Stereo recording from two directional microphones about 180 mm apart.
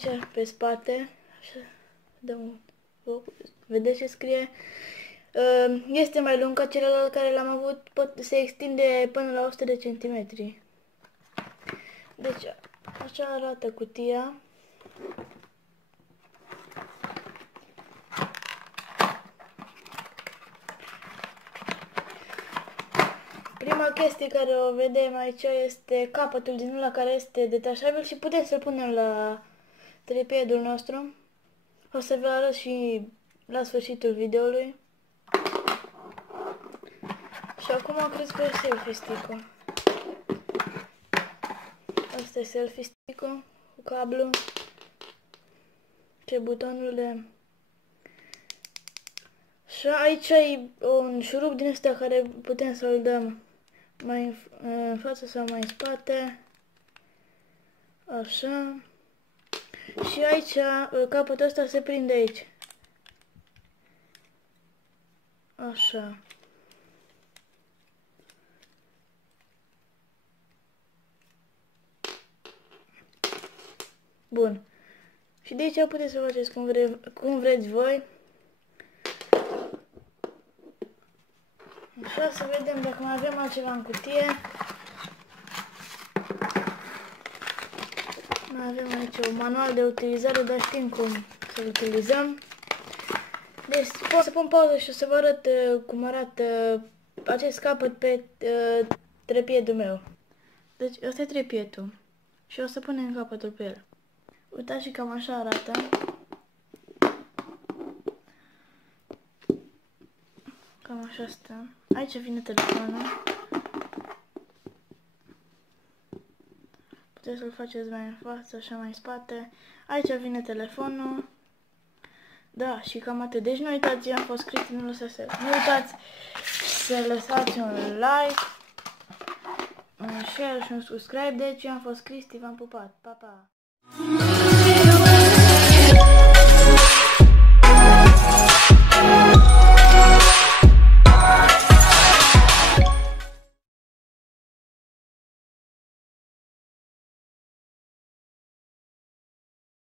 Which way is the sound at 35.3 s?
10° right (ahead or behind).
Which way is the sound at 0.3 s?
45° left (ahead or behind).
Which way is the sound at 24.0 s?
45° left (ahead or behind).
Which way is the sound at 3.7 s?
45° left (ahead or behind).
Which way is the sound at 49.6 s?
45° left (ahead or behind).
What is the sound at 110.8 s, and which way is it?
Speech, centre (ahead or behind).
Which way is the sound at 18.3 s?
Centre (ahead or behind).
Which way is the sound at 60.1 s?
45° left (ahead or behind).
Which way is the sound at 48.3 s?
Centre (ahead or behind).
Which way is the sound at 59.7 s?
45° left (ahead or behind).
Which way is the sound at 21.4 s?
Centre (ahead or behind).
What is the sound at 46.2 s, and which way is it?
Speech, 45° left (ahead or behind).